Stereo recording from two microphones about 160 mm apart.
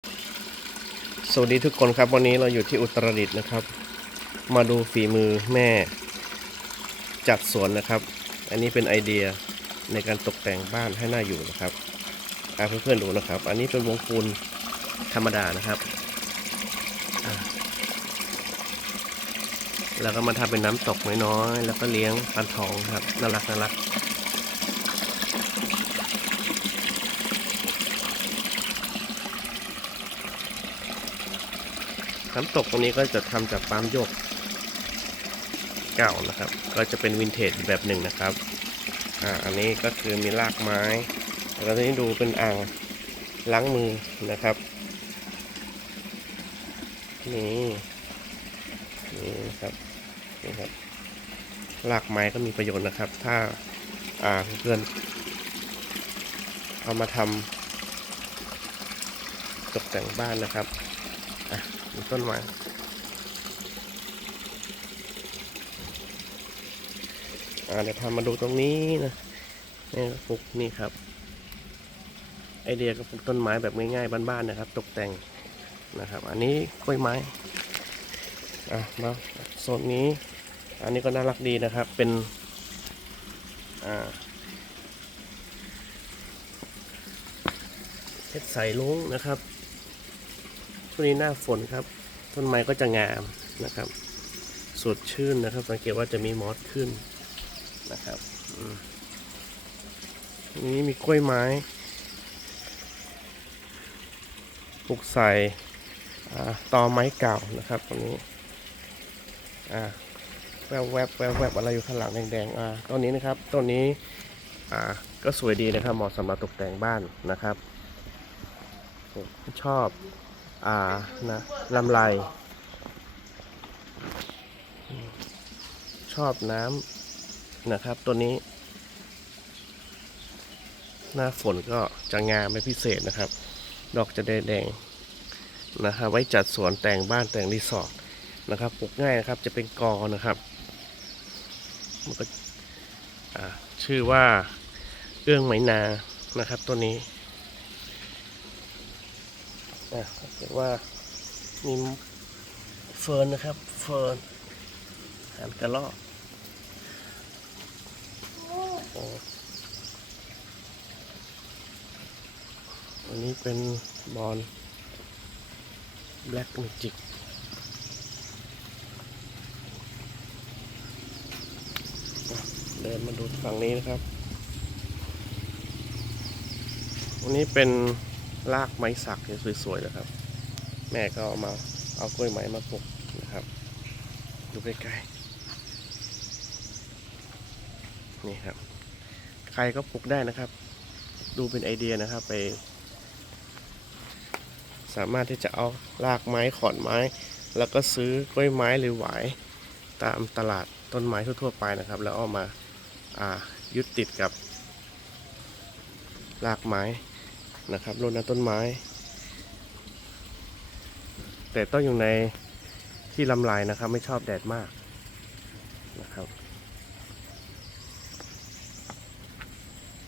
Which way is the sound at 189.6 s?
Centre (ahead or behind).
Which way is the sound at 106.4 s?
5° right (ahead or behind).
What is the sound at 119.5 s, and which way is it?
Speech, 20° left (ahead or behind).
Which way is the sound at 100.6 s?
5° right (ahead or behind).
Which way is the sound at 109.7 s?
10° right (ahead or behind).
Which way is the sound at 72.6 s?
5° right (ahead or behind).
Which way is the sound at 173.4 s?
Centre (ahead or behind).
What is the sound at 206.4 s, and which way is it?
Speech, 10° right (ahead or behind).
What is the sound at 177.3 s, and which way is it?
Speech, centre (ahead or behind).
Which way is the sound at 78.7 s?
5° left (ahead or behind).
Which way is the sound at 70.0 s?
10° right (ahead or behind).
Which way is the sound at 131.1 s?
5° right (ahead or behind).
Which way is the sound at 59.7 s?
Centre (ahead or behind).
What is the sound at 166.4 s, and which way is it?
Speech, 5° right (ahead or behind).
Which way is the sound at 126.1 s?
5° left (ahead or behind).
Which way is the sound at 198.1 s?
Centre (ahead or behind).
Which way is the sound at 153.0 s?
Centre (ahead or behind).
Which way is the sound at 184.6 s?
Centre (ahead or behind).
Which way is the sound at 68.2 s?
5° right (ahead or behind).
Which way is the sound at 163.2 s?
5° right (ahead or behind).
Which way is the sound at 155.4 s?
Centre (ahead or behind).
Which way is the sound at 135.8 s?
5° right (ahead or behind).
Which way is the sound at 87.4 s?
20° left (ahead or behind).